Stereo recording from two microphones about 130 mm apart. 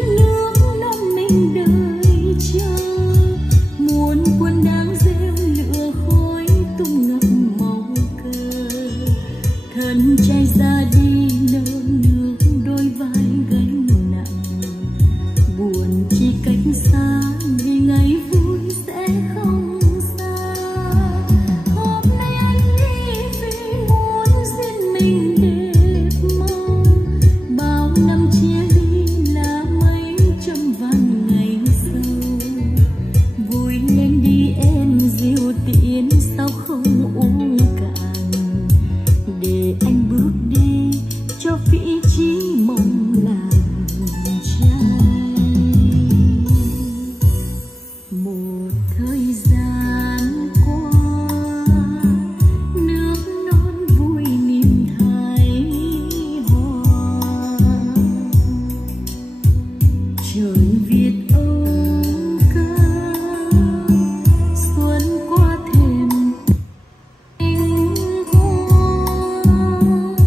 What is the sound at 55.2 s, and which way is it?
Music, 60° left (ahead or behind).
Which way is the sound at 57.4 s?
70° left (ahead or behind).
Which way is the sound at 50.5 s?
5° left (ahead or behind).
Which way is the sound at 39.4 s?
Centre (ahead or behind).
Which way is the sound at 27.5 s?
5° left (ahead or behind).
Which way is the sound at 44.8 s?
45° left (ahead or behind).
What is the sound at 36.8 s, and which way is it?
Music, centre (ahead or behind).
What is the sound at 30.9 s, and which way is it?
Music, 5° left (ahead or behind).